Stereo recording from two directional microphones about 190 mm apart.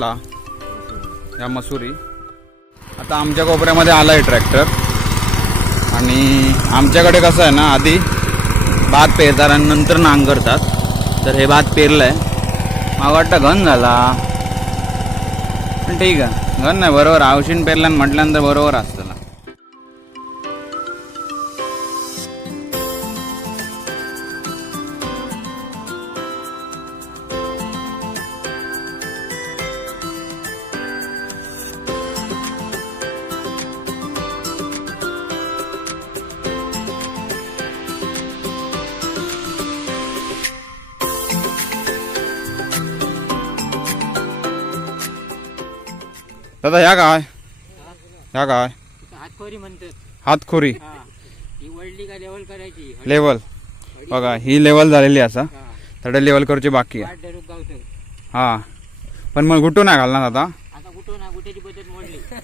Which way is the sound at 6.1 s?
Centre (ahead or behind).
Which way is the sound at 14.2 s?
Centre (ahead or behind).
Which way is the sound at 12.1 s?
15° left (ahead or behind).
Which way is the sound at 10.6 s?
20° left (ahead or behind).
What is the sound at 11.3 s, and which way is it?
Speech, centre (ahead or behind).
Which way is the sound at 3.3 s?
10° right (ahead or behind).